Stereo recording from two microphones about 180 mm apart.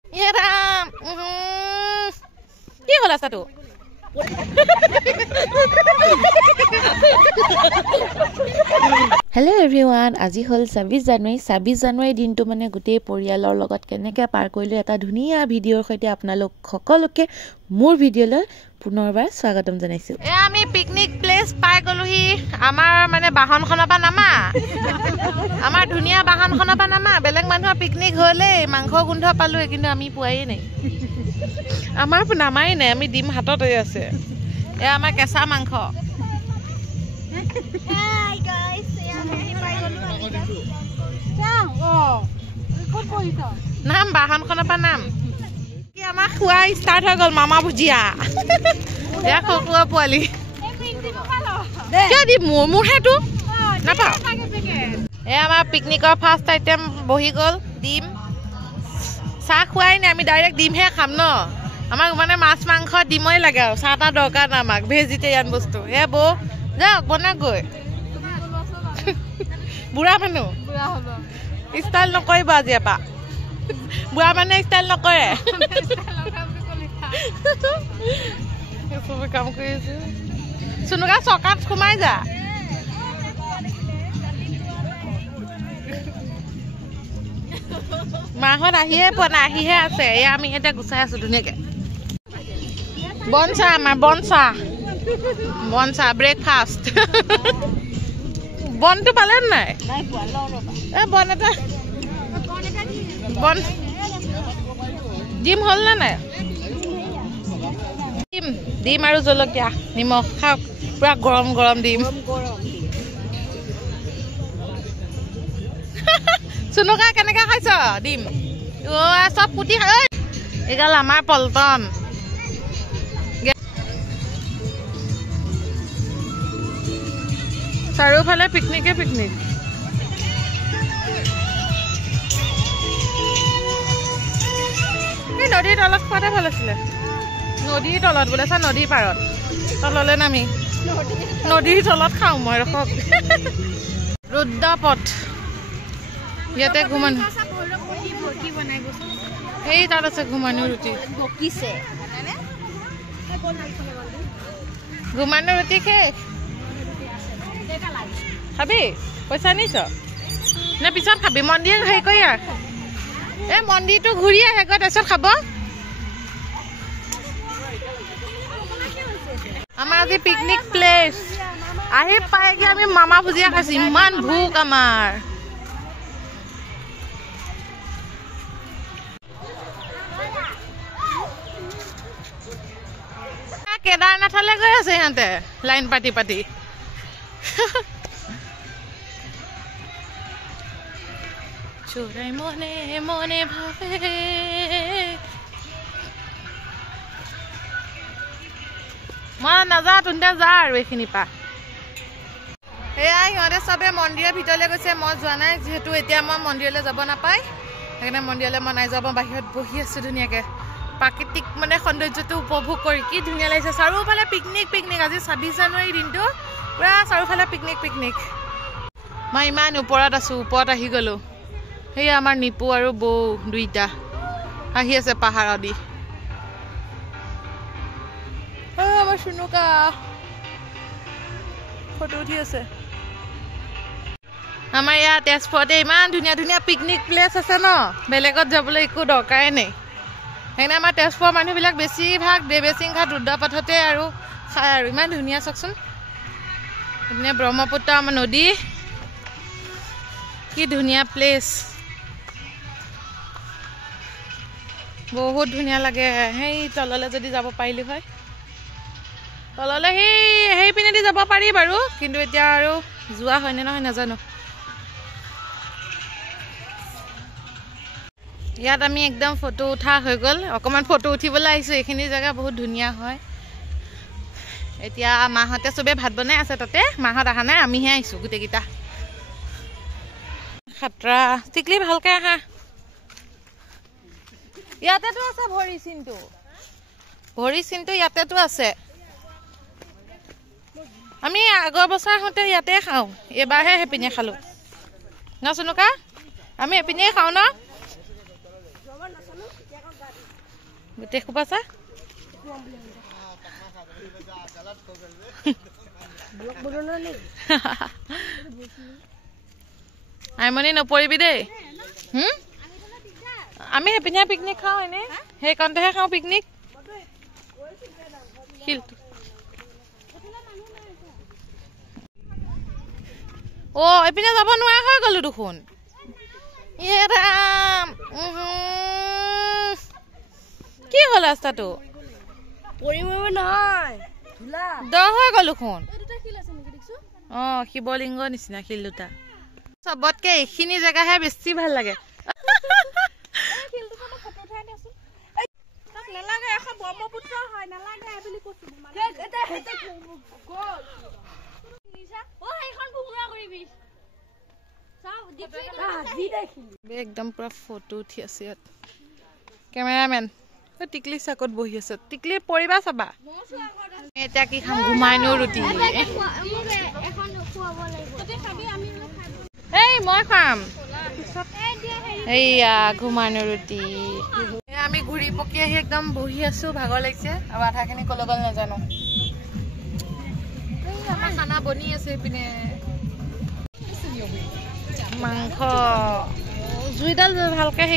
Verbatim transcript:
ये राम কি হল আছাটো Hello everyone, আজি হল ছাব্বিশ জানুৱাৰী ছাব্বিশ জানুৱাৰী দিনটো মানে গোটেই পৰিয়ালৰ লগত কেনেকৈ পাৰ কৰিলো এটা ধুনীয়া ভিডিঅ'ৰ সৈতে আপোনালোক সকলোকে মোৰ ভিডিঅ'লৈ পুনৰবাৰ স্বাগতম জনাইছো। এ আমি পিকনিক প্লেস পাই গলোহি আমাৰ মানে বাহনখনৰ পৰা নামা আমাৰ ধুনীয়া বাহনখনৰ পৰা নামা বেলেগ মানুহৰ পিকনিক হলে মাংস গোন্ধ পালো কিন্তু আমি পোৱাই নাই আমাৰ নামাই নাই আমি ডিম হাততে আছে এ আমাৰ কেঁচা মাংস Hi guys, নাম বাহনখনৰ পৰা নাম কি আমাৰ খোৱা ষ্টাৰ্ট হৈ গল মামা ভুজিয়া এয়া খোৱা পোৱালি কিয় দি মোৰ মোৰ হেতু নাপা এ আমাৰ পিকনিকৰ ফাৰ্ষ্ট আইটেম বহি গল ডিম চাহ খুৱাই নাই আমি ডাইৰেক্ট ডিমহে খাম ন আমাক মানে মাছ মাংস ডিমই লাগে আৰু চাহটা দৰকাৰ না আমাক ভেজিটেৰিয়ান বস্তু এ বৌ যাওক বনা গৈ বুঢ়া মানুহ ষ্টাইল নকৰিব আজি এপা বুঢ়া মানুহে ষ্টাইল নকৰে কাম কৰি আছে চুনুকা চকাত সোমাই যা মাহত আহিয়ে পোৱা নাই আহিহে আছে এয়া আমি এতিয়া গুচাই আছো ধুনীয়াকে বনচা আমাৰ বনচা বনচা ব্ৰেকফাষ্ট বনটো পালে নাই এ বন এটা বন ডিম হল না নাই ডিম ডিম আৰু জলকীয়া নিমখ খাওক পুৰা গৰম গৰম ডিম চুনুকা কেনেকা খাইছ ডিম অ সব পুটি খাই এগাল আমাৰ পল্টন চাৰিওফালে পিকনিকে পিকনিক এই নদীৰ তলত খোৱাতে ভাল আছিলে নদীৰ তলত বোলে চা নদীৰ পাৰত তললৈ নামি নদীৰ তলত খাওঁ মই ৰখক ৰুদ্ৰপথ ইয়াতে ঘুমানো সেই তাত আছে ঘুমানো ৰুটি ঘুমানো ৰুটি শেষ খাবি পইচা নিছ নে পিছত খাবি মন্দিৰ হেৰি কৰি আহ এই মন্দিৰটো ঘূৰি আহে গৈ তাৰপিছত খাব আমাৰ আজি পিকনিক প্লেচ আহি পাইগে আমি মামা ভুজিয়া খাইছো ইমান ভোক আমাৰ কেদাৰনাথলৈ গৈ আছে সিহঁতে লাইন পাতি পাতি চোৰাই মনে মনে ভাবে মই নাযাওঁ তুন্তে যা আৰু এইখিনি পা এয়া সিহঁতে চবে মন্দিৰৰ ভিতৰলৈ গৈছে মই যোৱা নাই যেহেতু এতিয়া মই মন্দিৰলৈ যাব নাপায় সেইকাৰণে মন্দিৰলৈ মই নাই যাব বাহিৰত বহি আছোঁ ধুনীয়াকৈ প্ৰাকৃতিক মানে সৌন্দৰ্যটো উপভোগ কৰি কি ধুনীয়া লাগিছে চাৰিওফালে পিকনিক পিকনিক আজি ছাব্বিছ জানুৱাৰী দিনটো পুৰা চাৰিওফালে পিকনিক পিকনিক মই ইমান ওপৰত আছোঁ ওপৰত আহি গ'লোঁ সেই আমাৰ নিপু আৰু বৌ দুইটা আহি আছে পাহাৰত দি আমাৰ চুনুকা ফটো উঠি আছে আমাৰ ইয়াত তেজপুৰতে ইমান ধুনীয়া ধুনীয়া পিকনিক প্লেচ আছে ন বেলেগত যাবলৈ একো দৰকাৰেই নাই সেইকাৰণে আমাৰ তেজপুৰৰ মানুহবিলাক বেছিভাগ দেৱেচিং ঘাট ৰুদ্ৰপথতে আৰু খায় আৰু ইমান ধুনীয়া চাওকচোন এইপিনে ব্ৰহ্মপুত্ৰ আমাৰ নদী কি ধুনীয়া প্লেচ বহুত ধুনীয়া লাগে সেই তললৈ যদি যাব পাৰিলো হয় তললৈ সেই সেই পিনেদি যাব পাৰি বাৰু কিন্তু এতিয়া আৰু যোৱা হয়নে নহয় নাজানো ইয়াত আমি একদম ফটো উঠা হৈ গ'ল অকণমান ফটো উঠিবলৈ আহিছোঁ এইখিনি জেগা বহুত ধুনীয়া হয় এতিয়া মাহঁতে চবে ভাত বনাই আছে তাতে মাহঁত অহা নাই আমিহে আহিছোঁ গোটেইকেইটা খাতৰা টিকলি ভালকৈ আহা ইয়াতেতো আছে ভৰি চিনটো ভৰি চিনটো ইয়াতেতো আছে আমি আগৰ বছৰ আহোঁতে ইয়াতে খাওঁ এইবাৰহে সেইপিনে খালোঁ ন চুনুকা আমি এইপিনেই খাওঁ ন গোটেই খোপা চা আইমনি নপৰিবি দেই আমি সেইপিনে পিকনিক খাওঁ এনেই সেইকণতেহে খাওঁ পিকনিক অ' এইপিনে যাব নোৱাৰা হৈ গ'লো দেখোন কি হ'ল ৰাস্তাটো দ হৈ গ'লো দেখোন অঁ শিৱলিংগ নিচিনা শিল দুটা চবতকে এইখিনি জেগাহে বেছি ভাল লাগে একদম পুৰা ফটো উঠি আছে ইয়াত কেমেৰামেন টিকলি চাকত বহি আছে টিকলি পৰিবা চাবা এতিয়া কি খাম ঘুমাইনো ৰুটি এই মই খাম এইয়া ঘুমাইনো ৰুটি আমি ঘূৰি পকি আহি একদম বহি আছো ভাগৰ লাগিছে আৰু আধাখিনি কলৈ গ'ল নাজানো আমাৰ খানা বনি আছে এইপিনে মাংস জুইডাল ভালকে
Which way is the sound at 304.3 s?
60° left (ahead or behind).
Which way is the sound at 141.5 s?
10° right (ahead or behind).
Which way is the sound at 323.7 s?
Centre (ahead or behind).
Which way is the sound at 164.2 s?
5° right (ahead or behind).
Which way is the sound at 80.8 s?
Centre (ahead or behind).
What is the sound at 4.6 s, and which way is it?
Speech, 30° left (ahead or behind).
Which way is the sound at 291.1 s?
Centre (ahead or behind).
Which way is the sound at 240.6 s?
10° right (ahead or behind).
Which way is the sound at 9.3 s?
50° right (ahead or behind).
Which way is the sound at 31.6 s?
15° left (ahead or behind).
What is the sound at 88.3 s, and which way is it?
Speech, 15° left (ahead or behind).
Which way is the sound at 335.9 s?
30° right (ahead or behind).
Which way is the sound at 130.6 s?
50° left (ahead or behind).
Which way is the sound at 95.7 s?
Centre (ahead or behind).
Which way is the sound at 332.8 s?
45° left (ahead or behind).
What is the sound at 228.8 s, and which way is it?
Speech, 25° right (ahead or behind).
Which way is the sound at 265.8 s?
45° left (ahead or behind).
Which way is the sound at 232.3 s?
20° right (ahead or behind).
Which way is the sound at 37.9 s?
25° left (ahead or behind).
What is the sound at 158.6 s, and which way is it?
Speech, 10° left (ahead or behind).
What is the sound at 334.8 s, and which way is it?
Speech, 5° right (ahead or behind).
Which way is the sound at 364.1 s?
10° right (ahead or behind).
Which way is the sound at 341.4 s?
10° left (ahead or behind).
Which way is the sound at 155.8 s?
20° right (ahead or behind).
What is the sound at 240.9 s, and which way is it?
A woman's voice, 5° left (ahead or behind).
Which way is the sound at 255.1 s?
5° right (ahead or behind).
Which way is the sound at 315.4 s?
10° left (ahead or behind).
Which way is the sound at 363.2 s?
50° right (ahead or behind).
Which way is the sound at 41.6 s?
40° right (ahead or behind).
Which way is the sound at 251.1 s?
5° right (ahead or behind).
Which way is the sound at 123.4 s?
Centre (ahead or behind).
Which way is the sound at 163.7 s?
20° right (ahead or behind).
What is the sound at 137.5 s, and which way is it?
Speech, 20° left (ahead or behind).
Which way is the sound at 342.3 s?
Centre (ahead or behind).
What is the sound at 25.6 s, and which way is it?
Speech, 5° right (ahead or behind).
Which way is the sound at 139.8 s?
5° right (ahead or behind).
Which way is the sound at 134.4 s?
5° left (ahead or behind).